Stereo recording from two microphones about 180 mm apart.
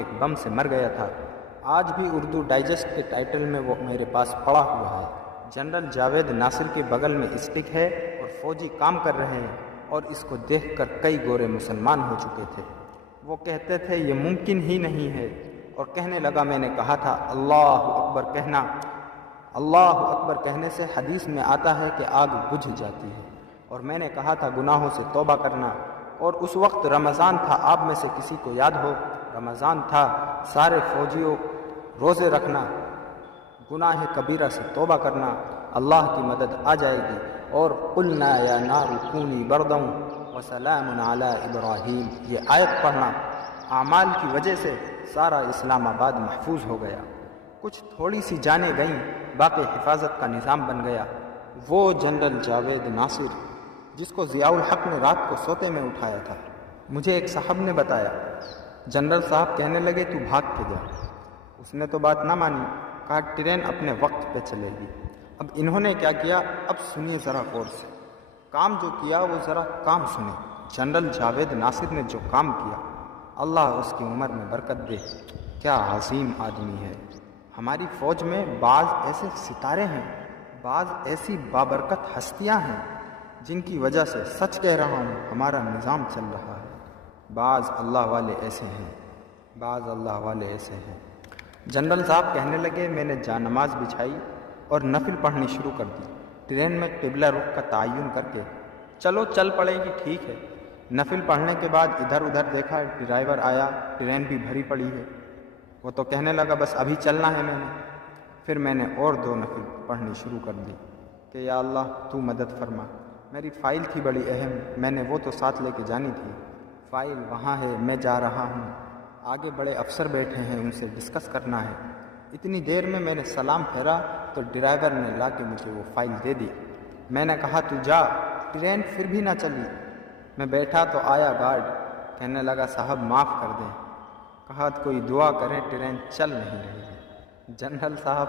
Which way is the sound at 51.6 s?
30° right (ahead or behind).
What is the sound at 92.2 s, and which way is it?
A man's voice, 15° right (ahead or behind).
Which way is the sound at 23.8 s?
20° right (ahead or behind).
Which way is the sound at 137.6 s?
20° right (ahead or behind).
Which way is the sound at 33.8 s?
20° right (ahead or behind).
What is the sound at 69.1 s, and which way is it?
A man's voice, 25° right (ahead or behind).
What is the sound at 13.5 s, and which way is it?
A man's voice, 15° right (ahead or behind).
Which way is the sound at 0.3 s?
15° right (ahead or behind).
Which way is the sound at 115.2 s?
20° right (ahead or behind).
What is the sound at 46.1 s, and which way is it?
A man's voice, 15° right (ahead or behind).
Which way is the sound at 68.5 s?
25° right (ahead or behind).